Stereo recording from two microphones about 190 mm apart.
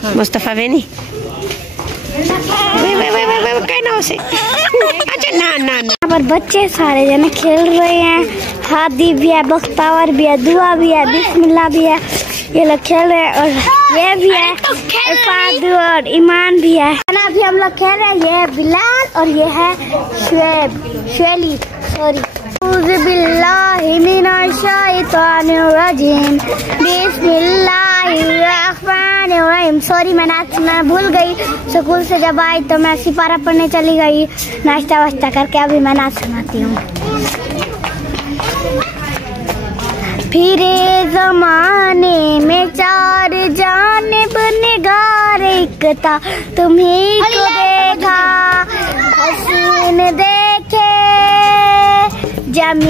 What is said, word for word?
मुस्तफ़ा वेनी कहना उसे। अच्छा ना ना ना पर बच्चे सारे जने खेल रहे हैं। हादी भी है, बख्तावर भी है, दुआ भी है, बिस्मिल्लाह भी है। ये लोग खेल रहे हैं और ये भी है फादू और ईमान भी है। अभी हम लोग खेल रहे हैं। ये है बिलाल और ये है शुएब शुएली सॉरी बिस्मिल्लाहिर्रहमानिर्रहीम बिस्मिल्लाहिर्रहमानिर्रहीम। सॉरी मैं नाचना भूल गई। स्कूल से जब आई तो मैं सिपारा पढ़ने चली गई। नाश्ता वाश्ता करके अभी मैं नाच सुनाती हूँ। फिरे जमाने में चार जानिब निगार एकता तुम्हीं को देखा हसीन देखे जमी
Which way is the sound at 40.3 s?
10° left (ahead or behind).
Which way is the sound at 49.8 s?
15° left (ahead or behind).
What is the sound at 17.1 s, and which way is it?
A child's voice, 20° left (ahead or behind).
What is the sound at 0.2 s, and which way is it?
Speech, centre (ahead or behind).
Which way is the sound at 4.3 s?
20° left (ahead or behind).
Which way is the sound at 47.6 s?
10° left (ahead or behind).